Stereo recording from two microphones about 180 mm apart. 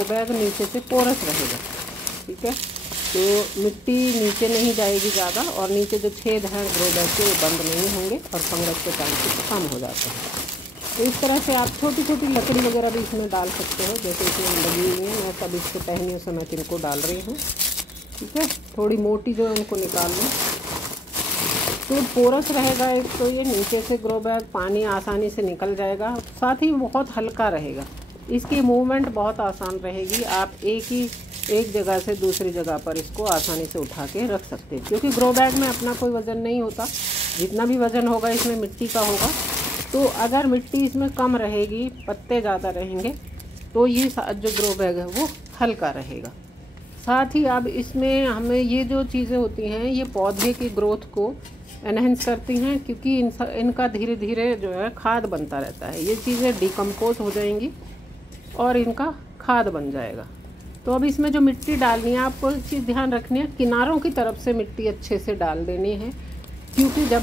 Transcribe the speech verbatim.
Bag नीचे से porous रहेगा, ठीक है। तो मिट्टी नीचे नहीं जाएगी ज़्यादा और नीचे जो छेद हैं ग्रो बैग के वो बंद नहीं होंगे और फंगस के चांसेस कम हो जाते हैं। तो इस तरह से आप छोटी छोटी लकड़ी वगैरह भी इसमें डाल सकते हो, जैसे इसमें लगी हुई है। मैं सब इसको टहनियों से मैं तिनको डाल रही हूँ, ठीक है। थोड़ी मोटी जो है उनको निकाल लूँ। तो पोरस रहेगा एक तो ये, नीचे से ग्रो बैग पानी आसानी से निकल जाएगा, साथ ही बहुत हल्का रहेगा। इसकी मूवमेंट बहुत आसान रहेगी। आप एक ही एक जगह से दूसरी जगह पर इसको आसानी से उठा के रख सकते हैं, क्योंकि ग्रो बैग में अपना कोई वज़न नहीं होता। जितना भी वज़न होगा इसमें मिट्टी का होगा। तो अगर मिट्टी इसमें कम रहेगी, पत्ते ज़्यादा रहेंगे, तो ये जो ग्रो बैग है वो हल्का रहेगा। साथ ही अब इसमें हमें ये जो चीज़ें होती हैं ये पौधे की ग्रोथ को एनहेंस करती हैं, क्योंकि इन इनका धीरे धीरे जो है खाद बनता रहता है। ये चीज़ें डिकम्पोज हो जाएंगी और इनका खाद बन जाएगा। तो अब इसमें जो मिट्टी डालनी है, आपको एक चीज़ ध्यान रखनी है, किनारों की तरफ से मिट्टी अच्छे से डाल देनी है, क्योंकि जब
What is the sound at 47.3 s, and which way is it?
A woman's voice, 10° left (ahead or behind).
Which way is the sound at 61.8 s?
5° left (ahead or behind).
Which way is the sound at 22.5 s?
20° left (ahead or behind).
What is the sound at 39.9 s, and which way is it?
Speech, 15° left (ahead or behind).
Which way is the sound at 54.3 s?
5° right (ahead or behind).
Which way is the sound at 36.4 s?
Centre (ahead or behind).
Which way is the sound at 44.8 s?
Centre (ahead or behind).